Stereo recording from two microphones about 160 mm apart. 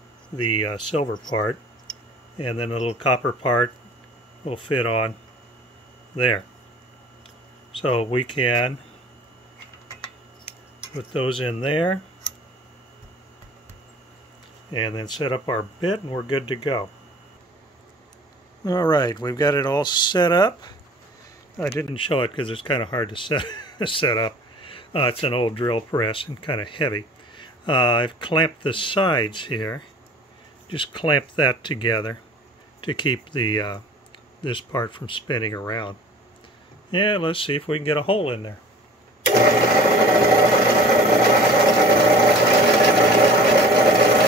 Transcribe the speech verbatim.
the uh, silver part, and then a little copper part will fit on there. So we can put those in there and then set up our bit, and we're good to go. Alright, we've got it all set up. I didn't show it because it's kind of hard to set, set up. Uh, it's an old drill press and kind of heavy. Uh, I've clamped the sides here. Just clamp that together to keep the uh, this part from spinning around. Yeah, let's see if we can get a hole in there.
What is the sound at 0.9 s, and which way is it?
Speech, 25° left (ahead or behind).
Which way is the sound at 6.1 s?
30° left (ahead or behind).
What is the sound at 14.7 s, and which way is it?
Speech, 30° left (ahead or behind).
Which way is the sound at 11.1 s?
30° left (ahead or behind).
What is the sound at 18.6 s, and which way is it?
Speech, 25° left (ahead or behind).